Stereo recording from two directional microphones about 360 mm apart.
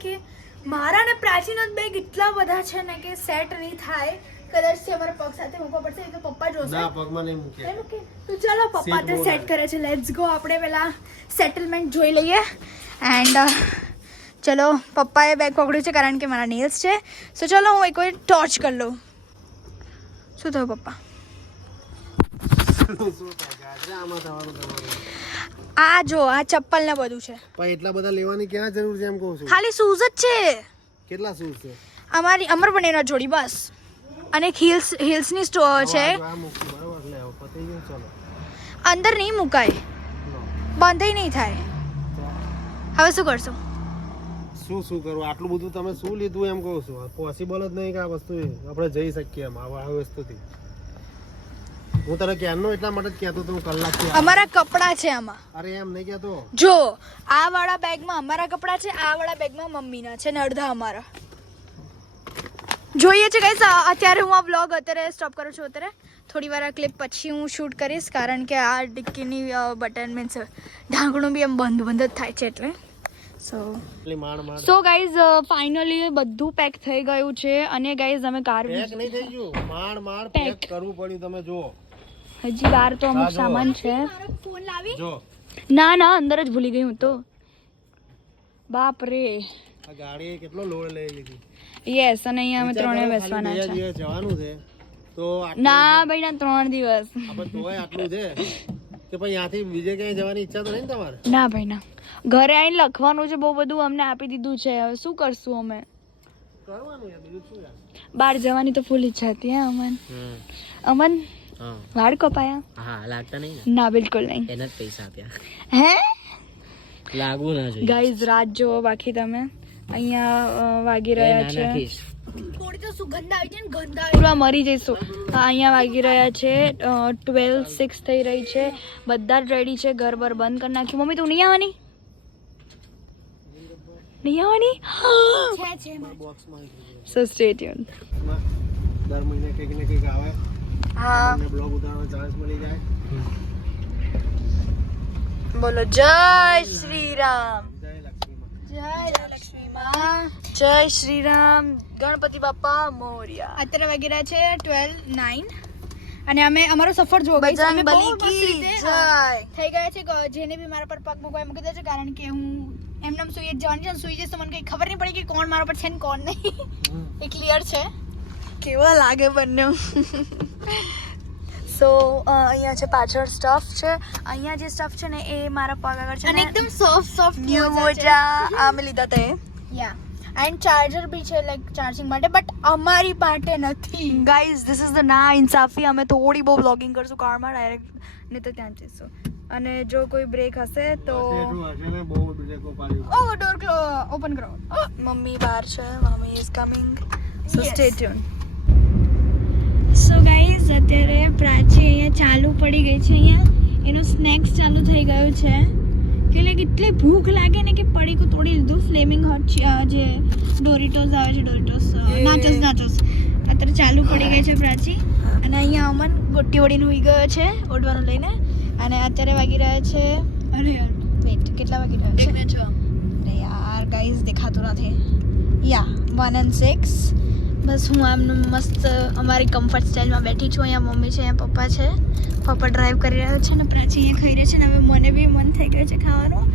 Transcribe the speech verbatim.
કે મારા ને પ્રાચીનો બેગ એટલા બધા છે ને કે સેટ નહીં થાય. કદાચ છે અમારા પગ સાથે મૂકવા પડશે. એ તો પપ્પા જોશે. ના પગમાં નહીં મૂકે. એમ કે તો ચલો પપ્પા તે સેટ કરે છે. Let's go. આપણે પેલા સેટલમેન્ટ જોઈ લઈએ. એન્ડ ચલો પપ્પાએ બેગ પકડ્યું છે કારણ કે મારા નેલ્સ છે. સો ચલો હું એક વાર ટોર્ચ કરી લઉં. શું થયું પપ્પા? આ જો આ ચપ્પલ ને બધું છે. પણ એટલા બધા લેવાની ક્યાં જરૂર છે એમ કહું છું. ખાલી શૂઝ જ છે. કેટલા શૂઝ છે? અમારી અમર બનેના જોડી બસ. અને હીલ્સ હીલ્સ ની સ્ટોર છે. અંદર નહીં મુકાય. બંધ નહીં થાય. હવે શું કરશો? શું શું કરું? આટલું બધું તમે શું લીધું એમ કહું છું. પોસિબલ જ નહીં કે આ વસ્તુ આપણે જઈ શકીએ એમ આ વસ્તુથી. હું તારે ક્યારનો એટલા માટે જ કહેતો તો હું કલાકથી. અમારા કપડા છે આમાં. અરે એમ નહીં કહેતો. જો આ વાળા બેગમાં અમારા કપડા છે, આ વાળા બેગમાં મમ્મીના છે ને અડધા અમારા. જોઈએ છે ગાઈસ. અત્યારે હું આ વ્લોગ અત્યારે સ્ટોપ કરું છું. અત્યારે થોડી વાર આ ક્લિપ પછી હું શૂટ કરીશ કારણ કે આ ડિક્કીની બટન મીન્સ ઢાંકણું બી એમ બંધ બંધ જ થાય છે એટલે. સો સો ગાઈઝ ફાઇનલી બધું પેક થઈ ગયું છે. અને ગાઈઝ અમે કાર પેક નહીં થઈ ગયું. માણ માણ પેક કરવું પડ્યું. તમે જો હજી બાર તો અમુક સામાન છે. ફોન લાવી જો. ના ના અંદર જ ભૂલી ગઈ હું તો. બાપ રે આ ગાડી કેટલો લોડ લઈ લીધી. યસ. અને અહીંયા અમે ત્રણે બેસવાના છે. જવાનું છે તો ના ભાઈ ના ત્રણ દિવસ. આપણે તોય આટલું છે કે ભાઈ ત્યાંથી બીજે ક્યાંય જવાની ઈચ્છા તો નહીં તમારે? ના ભાઈ ના. ઘરે આવીને લખવાનું છે બહુ બધું. અમને આપી દીધું છે. હવે શું કરશું અમે? કરવાનું યાર બીજું શું યાર. બહાર જવાની તો ફૂલ ઈચ્છા હતી. હે અમન? અમન વાળ કપાયા? હા લાગતા નહીં ને? ના બિલકુલ નહીં. એના જ પૈસા આપ્યા. હે લાગવું ના જોઈએ. ગાઈઝ રાત જો બાકી તમે અહીંયા વાગી રહ્યા છે. થોડી તો સુગંધ આવી છે ને ગંધ આવી. પૂરા મરી જઈશું. અહીંયા વાગી રહ્યા છે ટ્વેલ્વ સિક્સ થઈ રહી છે. બધા જ રેડી છે. ઘર બર બંધ કરી નાખ્યું. મમ્મી તું નહીં આવવાની? નહીં આવવાની? છે છે બોક્સમાં. સો સ્ટે ટ્યુન. દર મહિને કંઈક ને કંઈક આવે. હા બ્લોગ ઉતારવાનો ચાન્સ મળી જાય. બોલો જય શ્રી રામ. જય લક્ષ્મી માં. જય શ્રી રામ. ગણપતિ બાપા મોર્યા. અત્યારે વગેરે છે ટ્વેલ્વ નાઇન. અને અમે અમારો સફર જો ગઈ અમે બહુ મસ્ત રીતે થઈ ગયા છે. જેને બી મારા પર પગ મૂકવા મૂકી દે છે કારણ કે હું એમને સુઈ જવાની છે. સુઈ જઈશ તો મને કઈ ખબર નહીં પડે કે કોણ મારા પર છે ને કોણ નહીં. એ ક્લિયર છે. કેવા લાગે બંને. સો અહીંયા છે પાછળ સ્ટફ છે. અહીંયા જે સ્ટફ છે ને એ મારા પગ આગળ છે અને એકદમ સોફ્ટ સોફ્ટ ન્યુ મોજા આમે લીધા તે. યા એન્ડ ચાર્જર બી છે લાઈક ચાર્જિંગ માટે. બટ અમારી માટે નથી ગાઈઝ. ધીસ ઇઝ ધ ના ઇન્સાફી. અમે થોડી બહુ બ્લોગિંગ કરશું કારમાં ડાયરેક્ટ ને તો ત્યાં જઈશું. અને જો કોઈ બ્રેક હશે તો ઓ ડોર ક્લો ઓપન કરો. મમ્મી બહાર છે. Mummy is coming. So stay tune. So guys અત્યારે પ્રાચી અહીંયા ચાલુ પડી ગઈ છે. અહીંયા એનો સ્નેક્સ ચાલુ થઈ ગયો છે કે લાઈક એટલી ભૂખ લાગે ને કે પડીકું તોડી લીધું. ફ્લેમિંગ હોટ જે ડોરિટોસ આવે છે ડોરિટોસ નાચોસ નાચોસ અત્યારે ચાલુ પડી ગઈ છે પ્રાચી. અને અહીંયા અમન ગોટી વળીને ઉઈ ગયો છે ઓઢવાનું લઈને. અને અત્યારે વાગી રહ્યા છે અરે યાર વેટ કેટલા વાગી રહ્યા છે? એક ને છ. અરે યાર ગાઈઝ દેખાતું નથી. યા વન એન્ડ સિક્સ. બસ હું આમ મસ્ત અમારી કમ્ફર્ટ સ્ટાઇલમાં બેઠી છું. અહીંયા મમ્મી છે, અહીંયા પપ્પા છે. પપ્પા ડ્રાઈવ કરી રહ્યા છે ને પ્રાચી અહીંયા ખાઈ રહી છે. ને હવે મને બી મન થઈ ગયું છે ખાવાનું.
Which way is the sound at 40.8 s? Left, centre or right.
Centre.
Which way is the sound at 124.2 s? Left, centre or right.
Centre.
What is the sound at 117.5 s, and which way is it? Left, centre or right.
Speech, centre.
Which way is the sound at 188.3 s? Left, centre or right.
Left.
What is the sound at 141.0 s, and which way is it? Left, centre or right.
Speech, centre.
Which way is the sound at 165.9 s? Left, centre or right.
Centre.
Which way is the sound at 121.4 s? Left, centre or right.
Centre.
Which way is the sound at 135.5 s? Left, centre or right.
Centre.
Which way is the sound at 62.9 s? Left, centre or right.
Centre.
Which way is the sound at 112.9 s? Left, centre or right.
Right.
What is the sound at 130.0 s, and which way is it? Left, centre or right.
Speech, left.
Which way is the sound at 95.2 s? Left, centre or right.
Centre.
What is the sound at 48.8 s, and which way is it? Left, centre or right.
Speech, centre.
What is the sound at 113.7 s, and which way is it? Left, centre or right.
Speech, centre.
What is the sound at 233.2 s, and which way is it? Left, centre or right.
A woman's voice, centre.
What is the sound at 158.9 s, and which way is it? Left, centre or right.
Speech, centre.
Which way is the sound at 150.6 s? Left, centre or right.
Centre.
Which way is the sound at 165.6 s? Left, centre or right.
Left.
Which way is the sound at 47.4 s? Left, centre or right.
Centre.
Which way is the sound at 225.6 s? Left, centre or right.
Centre.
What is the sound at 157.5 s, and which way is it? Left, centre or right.
Speech, centre.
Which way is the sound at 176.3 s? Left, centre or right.
Left.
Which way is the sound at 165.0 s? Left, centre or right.
Left.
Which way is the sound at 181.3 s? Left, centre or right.
Centre.